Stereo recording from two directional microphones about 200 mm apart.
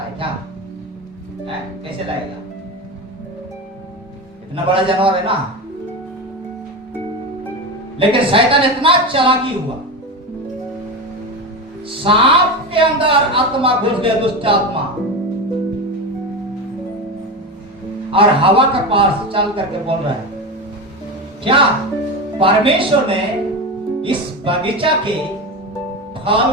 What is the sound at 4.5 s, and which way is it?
A woman's voice, 25° right (ahead or behind).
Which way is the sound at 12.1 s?
25° right (ahead or behind).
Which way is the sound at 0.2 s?
25° right (ahead or behind).